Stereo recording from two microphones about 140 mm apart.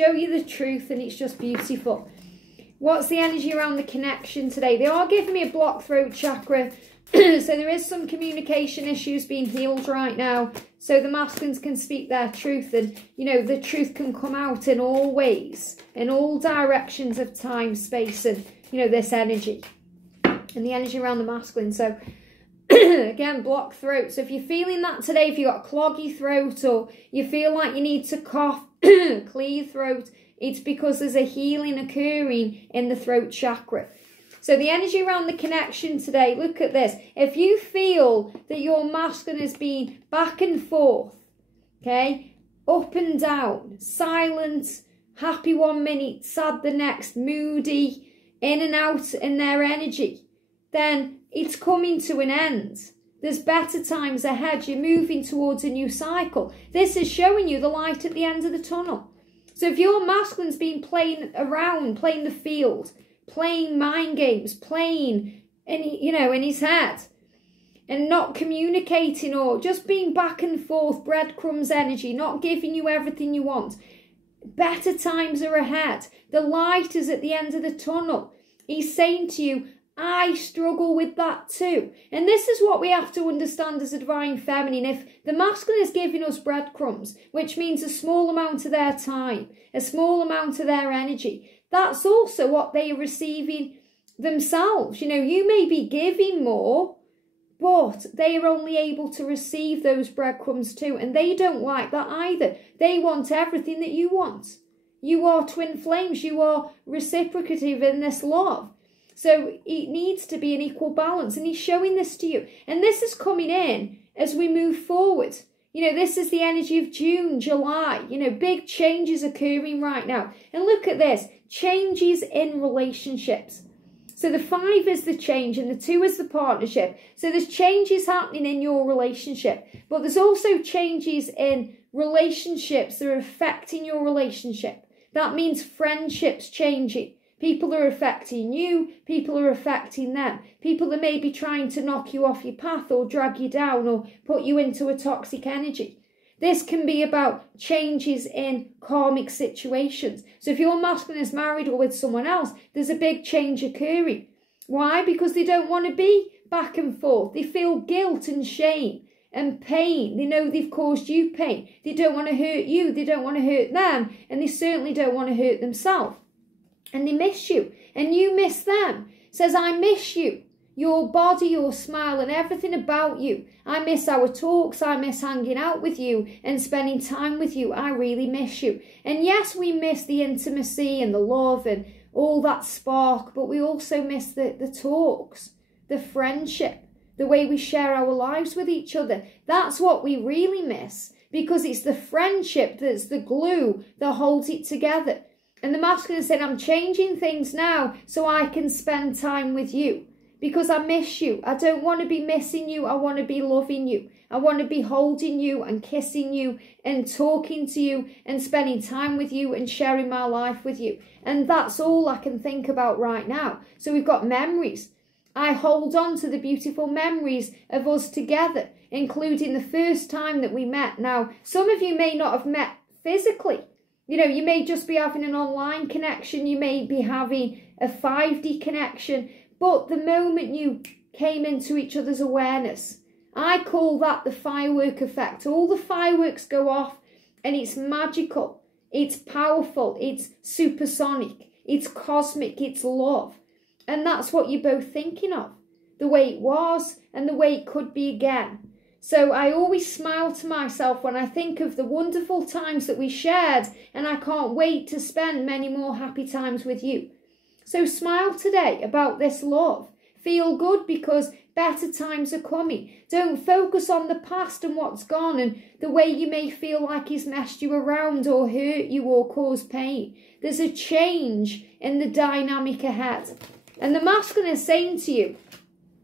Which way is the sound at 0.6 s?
Centre (ahead or behind).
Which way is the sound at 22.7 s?
10° left (ahead or behind).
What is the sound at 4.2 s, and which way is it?
A woman's voice, centre (ahead or behind).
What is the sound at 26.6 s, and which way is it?
A woman's voice, centre (ahead or behind).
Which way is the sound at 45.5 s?
Centre (ahead or behind).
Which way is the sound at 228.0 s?
5° left (ahead or behind).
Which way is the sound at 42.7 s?
Centre (ahead or behind).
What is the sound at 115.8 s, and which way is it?
A woman's voice, centre (ahead or behind).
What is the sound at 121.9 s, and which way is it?
A woman's voice, 10° left (ahead or behind).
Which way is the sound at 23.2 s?
Centre (ahead or behind).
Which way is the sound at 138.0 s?
5° left (ahead or behind).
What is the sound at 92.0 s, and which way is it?
A woman's voice, 5° left (ahead or behind).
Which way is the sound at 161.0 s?
5° left (ahead or behind).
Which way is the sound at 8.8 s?
5° left (ahead or behind).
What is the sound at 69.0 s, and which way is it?
Speech, 5° left (ahead or behind).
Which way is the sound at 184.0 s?
Centre (ahead or behind).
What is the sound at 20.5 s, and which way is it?
A woman's voice, centre (ahead or behind).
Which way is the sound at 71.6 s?
Centre (ahead or behind).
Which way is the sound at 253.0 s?
5° left (ahead or behind).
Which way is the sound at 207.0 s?
5° left (ahead or behind).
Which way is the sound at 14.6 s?
Centre (ahead or behind).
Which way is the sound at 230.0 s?
10° left (ahead or behind).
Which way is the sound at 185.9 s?
Centre (ahead or behind).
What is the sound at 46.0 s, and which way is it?
A woman's voice, centre (ahead or behind).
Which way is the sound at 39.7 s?
5° left (ahead or behind).